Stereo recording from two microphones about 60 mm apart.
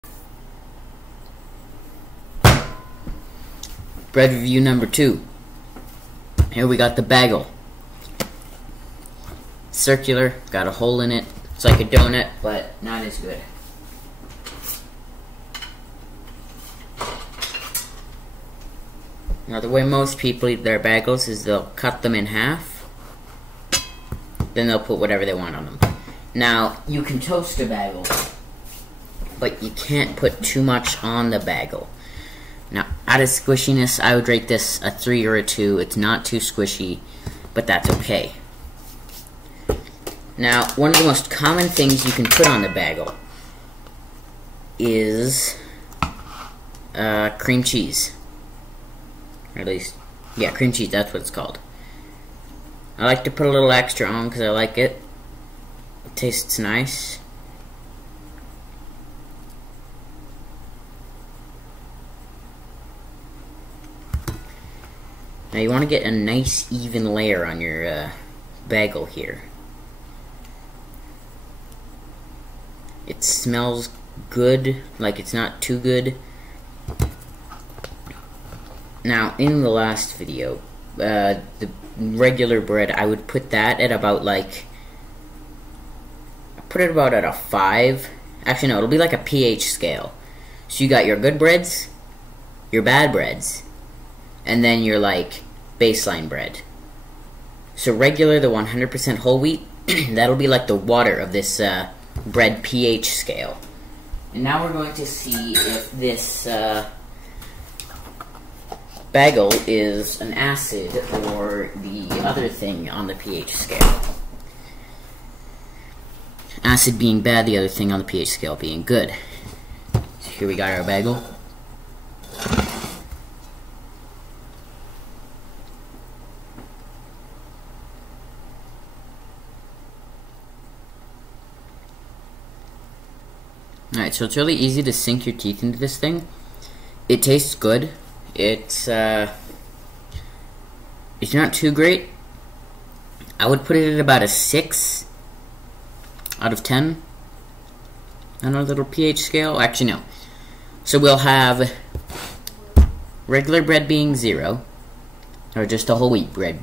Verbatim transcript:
Bread review number two. Here we got the bagel. Circular, got a hole in it. It's like a donut, but not as good. Now the way most people eat their bagels is they'll cut them in half, then they'll put whatever they want on them. Now you can toast a bagel, but you can't put too much on the bagel. Now out of squishiness, I would rate this a three or a two. It's not too squishy, but that's okay. Now one of the most common things you can put on the bagel is uh, cream cheese. Or at least, yeah, cream cheese, that's what it's called. I like to put a little extra on because I like it. It tastes nice. Now you want to get a nice even layer on your uh, bagel here. It smells good, like it's not too good. Now, in the last video, uh, the regular bread, I would put that at about like, I put it about at a five. Actually, no, it'll be like a pH scale. So you got your good breads, your bad breads, and then your like baseline bread. So regular, the one hundred percent whole wheat, that'll be like the water of this uh, bread pH scale. And now we're going to see if this uh, bagel is an acid or the other thing on the pH scale. Acid being bad, the other thing on the pH scale being good. So here we got our bagel. Alright, so it's really easy to sink your teeth into this thing. It tastes good. It's, uh, it's not too great. I would put it at about a six out of ten on our little pH scale. Actually, no. So we'll have regular bread being zero, or just the whole wheat bread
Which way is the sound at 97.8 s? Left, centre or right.
Centre.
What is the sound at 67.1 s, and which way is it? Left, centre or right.
Speech, centre.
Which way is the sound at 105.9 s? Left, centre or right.
Left.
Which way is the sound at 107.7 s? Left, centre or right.
Right.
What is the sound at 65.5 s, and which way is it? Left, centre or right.
Speech, centre.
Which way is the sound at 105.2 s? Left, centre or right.
Left.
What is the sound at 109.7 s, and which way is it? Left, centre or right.
Speech, centre.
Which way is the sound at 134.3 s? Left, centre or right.
Centre.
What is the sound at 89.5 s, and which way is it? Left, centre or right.
Speech, centre.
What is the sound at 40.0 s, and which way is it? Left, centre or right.
Speech, centre.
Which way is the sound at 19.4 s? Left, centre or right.
Centre.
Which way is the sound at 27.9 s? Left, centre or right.
Left.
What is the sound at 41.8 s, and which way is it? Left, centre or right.
Cutlery, centre.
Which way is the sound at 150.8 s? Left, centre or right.
Centre.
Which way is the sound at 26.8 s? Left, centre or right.
Left.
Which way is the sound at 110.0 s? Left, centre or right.
Right.